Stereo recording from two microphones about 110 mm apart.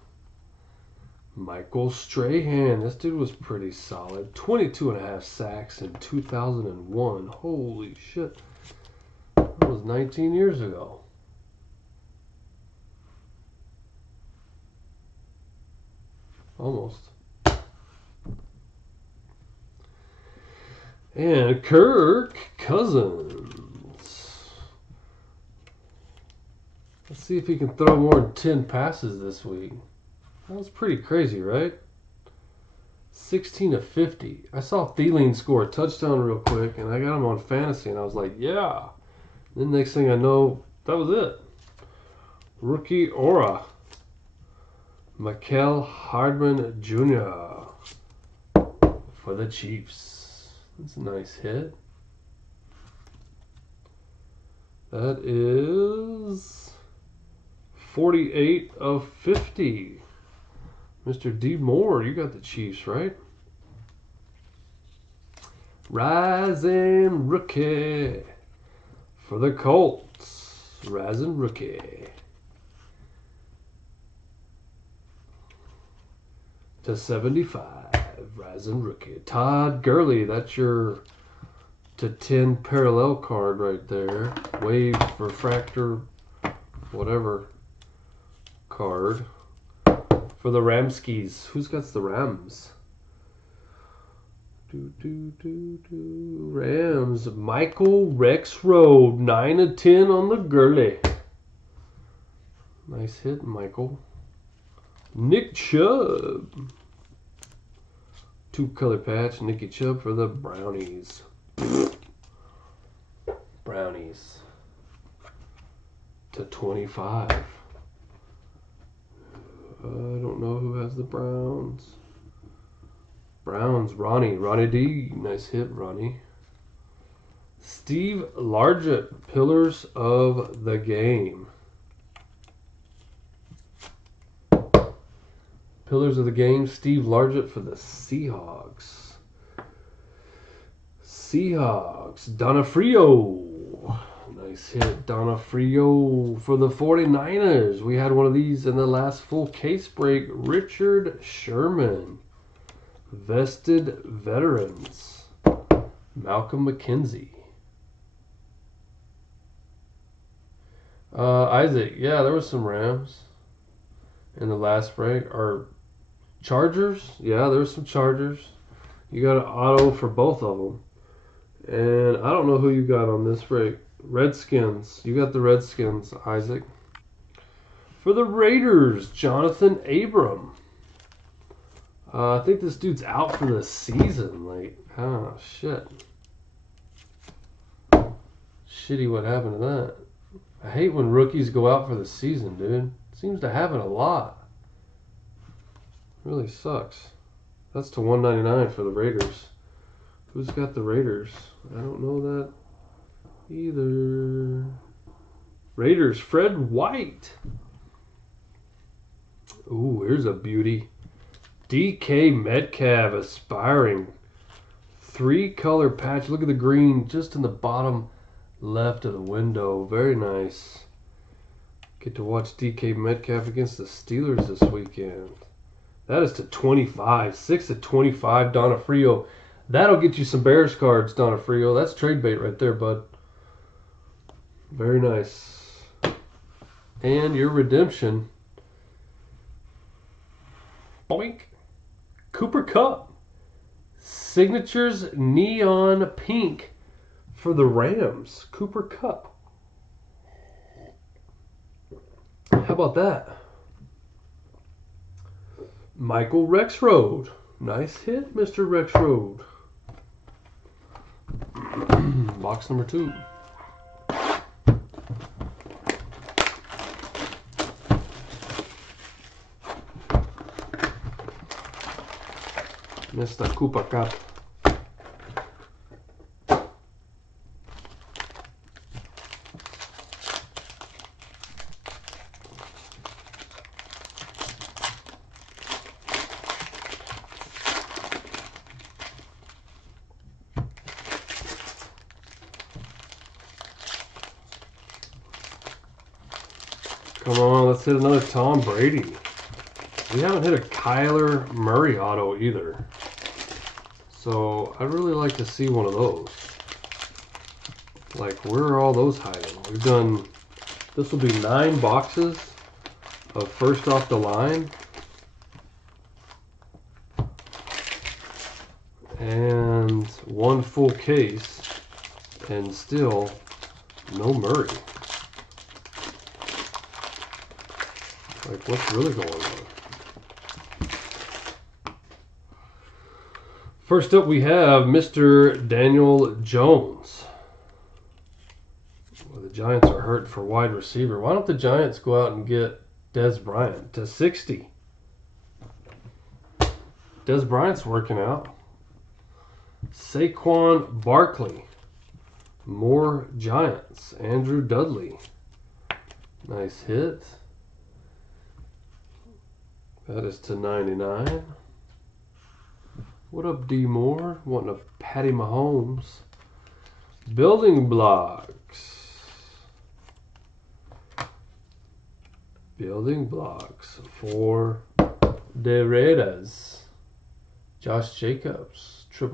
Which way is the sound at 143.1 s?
5° right (ahead or behind).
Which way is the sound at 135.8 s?
5° right (ahead or behind).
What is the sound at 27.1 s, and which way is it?
Speech, 5° right (ahead or behind).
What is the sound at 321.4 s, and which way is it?
Crumpling, 5° right (ahead or behind).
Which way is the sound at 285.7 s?
5° left (ahead or behind).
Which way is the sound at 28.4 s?
10° right (ahead or behind).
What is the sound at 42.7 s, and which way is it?
Speech, 5° right (ahead or behind).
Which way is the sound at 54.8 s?
5° right (ahead or behind).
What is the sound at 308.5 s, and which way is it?
Speech, 5° right (ahead or behind).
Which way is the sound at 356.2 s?
5° right (ahead or behind).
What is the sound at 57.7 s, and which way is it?
Speech, 5° right (ahead or behind).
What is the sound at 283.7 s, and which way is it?
Typing, 10° right (ahead or behind).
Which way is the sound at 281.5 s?
15° right (ahead or behind).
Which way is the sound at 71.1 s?
5° right (ahead or behind).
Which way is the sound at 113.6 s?
15° right (ahead or behind).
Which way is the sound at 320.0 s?
5° right (ahead or behind).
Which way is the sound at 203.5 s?
5° right (ahead or behind).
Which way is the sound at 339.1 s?
10° right (ahead or behind).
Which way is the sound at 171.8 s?
Centre (ahead or behind).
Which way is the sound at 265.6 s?
10° right (ahead or behind).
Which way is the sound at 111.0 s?
5° right (ahead or behind).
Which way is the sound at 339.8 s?
Centre (ahead or behind).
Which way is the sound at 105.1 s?
10° right (ahead or behind).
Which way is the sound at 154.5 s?
15° right (ahead or behind).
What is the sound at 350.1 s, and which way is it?
Speech, 10° right (ahead or behind).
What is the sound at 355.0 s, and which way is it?
Speech, 15° right (ahead or behind).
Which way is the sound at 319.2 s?
10° right (ahead or behind).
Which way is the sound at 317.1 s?
5° right (ahead or behind).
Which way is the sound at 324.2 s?
15° right (ahead or behind).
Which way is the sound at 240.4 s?
10° right (ahead or behind).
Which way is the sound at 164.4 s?
10° right (ahead or behind).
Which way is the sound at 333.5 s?
10° right (ahead or behind).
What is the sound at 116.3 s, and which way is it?
Speech, 10° right (ahead or behind).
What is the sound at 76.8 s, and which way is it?
Speech, 5° right (ahead or behind).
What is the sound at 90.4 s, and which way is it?
Speech, 5° right (ahead or behind).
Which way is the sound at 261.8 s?
Centre (ahead or behind).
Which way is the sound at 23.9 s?
5° right (ahead or behind).